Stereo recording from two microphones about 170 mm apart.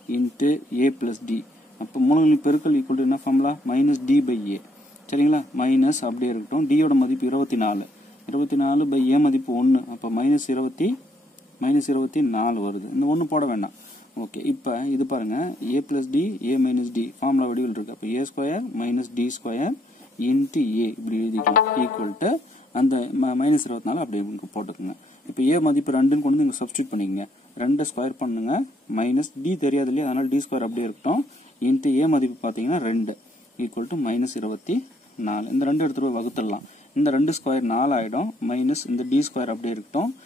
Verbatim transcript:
Into ஏ plus D. அப்போ மூலங்களின் பெருக்கல் equal என்ன ஃபார்முலா, மைனஸ் டி பை ஏ. சரிங்களா, மைனஸ் அப்படியே இருக்கட்டும். டியோட மதிப்பு இருபத்தி நாலு, இருபத்தி நாலு பை ஏ மதிப்பு ஒன்று, அப்போ மைனஸ் இருபத்தி மைனஸ் இருபத்தி நாலு வருது. இந்த ஒன்று போட வேண்டாம். ஓகே, இப்போ இது பாருங்க, ஏ பிளஸ் டி ஏ மைனஸ் டி ஃபார்முலா வடிவில் இருக்கு. அப்போ ஏ square minus D square into ஏ இப்படி எழுதிக்கலாம் ஈக்குவல் டு அந்த மைனஸ் இருபத்தி நாலு அப்படியே போட்டுக்கோங்க. இப்போ ஏ மதிப்பு ரெண்டுன்னு கொண்டு இங்கே சப்ஸ்டியூட் பண்ணிக்கங்க. ரெண்டு ஸ்கொயர் பண்ணுங்க, மைனஸ் டி தெரியாது இல்லையா, அதனால டி ஸ்கொயர் அப்படியே இருக்கட்டும். இன்ட்டு ஏ மதிப்பு பார்த்தீங்கன்னா ரெண்டு ஈக்குவல் டு மைனஸ் இருபத்தி நாலு. இந்த ரெண்டு எடுத்துட்டு போய் வகுத்துடலாம். இந்த ரெண்டு ஸ்கொயர் நாலு ஆயிடும். மைனஸ் இந்த டி ஸ்கொயர் அப்படியே இருக்கட்டும்.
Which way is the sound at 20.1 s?
50° left (ahead or behind).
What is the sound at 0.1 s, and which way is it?
Speech, 50° left (ahead or behind).